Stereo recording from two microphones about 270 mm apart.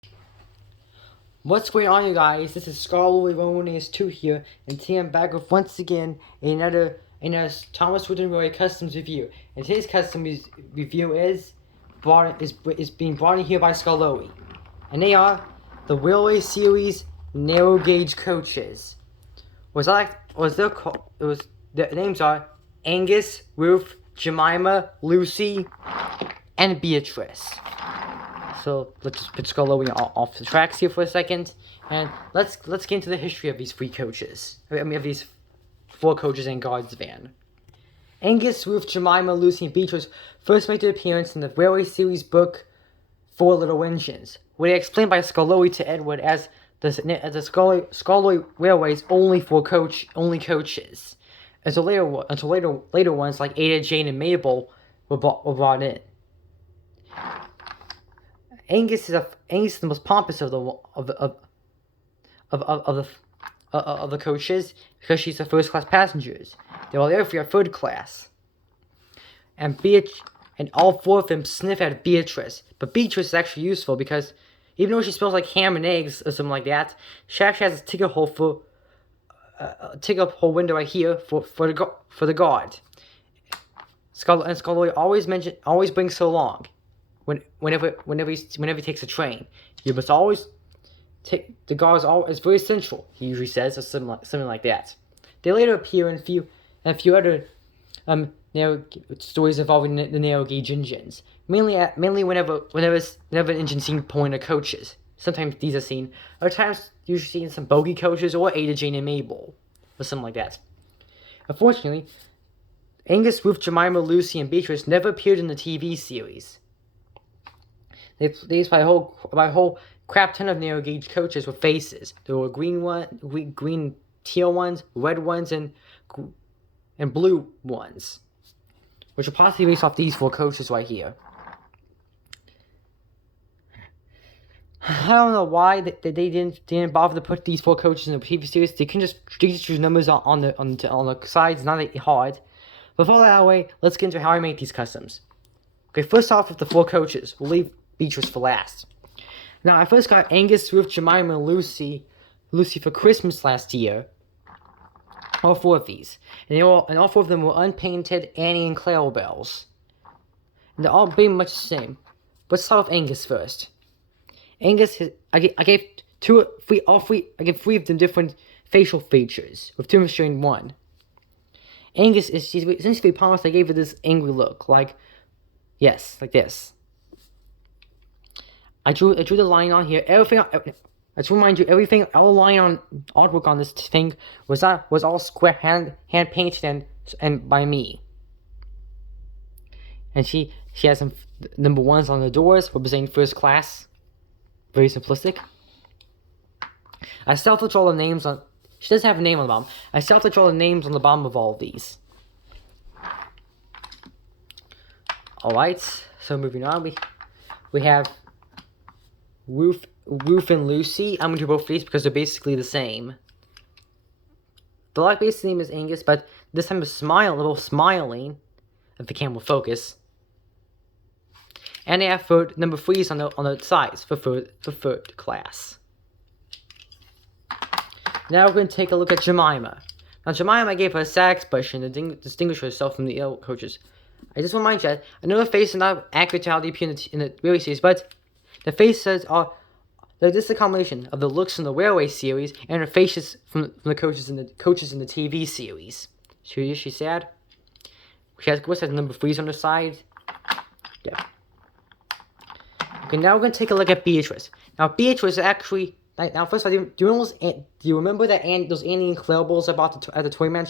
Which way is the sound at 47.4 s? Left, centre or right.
Centre.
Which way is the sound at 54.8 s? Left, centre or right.
Centre.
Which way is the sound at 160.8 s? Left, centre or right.
Right.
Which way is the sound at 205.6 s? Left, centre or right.
Centre.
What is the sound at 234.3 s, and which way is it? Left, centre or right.
Speech, centre.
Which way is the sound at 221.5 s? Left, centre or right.
Centre.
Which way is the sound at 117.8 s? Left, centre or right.
Centre.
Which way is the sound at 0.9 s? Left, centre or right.
Left.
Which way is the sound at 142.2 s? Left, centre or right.
Centre.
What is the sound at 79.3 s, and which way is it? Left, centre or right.
Speech, centre.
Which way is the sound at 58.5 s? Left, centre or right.
Centre.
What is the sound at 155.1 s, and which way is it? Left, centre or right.
Speech, right.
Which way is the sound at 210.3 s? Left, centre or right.
Right.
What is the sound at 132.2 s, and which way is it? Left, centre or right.
Chewing, right.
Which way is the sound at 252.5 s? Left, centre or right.
Right.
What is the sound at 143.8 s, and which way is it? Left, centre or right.
Speech, centre.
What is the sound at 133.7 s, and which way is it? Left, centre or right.
Sigh, right.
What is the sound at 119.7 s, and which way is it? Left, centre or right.
Speech, centre.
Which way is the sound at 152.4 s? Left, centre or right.
Right.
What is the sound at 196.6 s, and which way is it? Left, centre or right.
Speech, right.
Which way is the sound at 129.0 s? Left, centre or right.
Right.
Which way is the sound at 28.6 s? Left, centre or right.
Centre.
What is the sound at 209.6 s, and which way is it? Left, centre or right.
Speech, right.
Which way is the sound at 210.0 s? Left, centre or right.
Right.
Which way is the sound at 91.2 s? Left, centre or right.
Right.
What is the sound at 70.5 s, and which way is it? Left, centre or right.
Speech, centre.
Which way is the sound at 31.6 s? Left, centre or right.
Centre.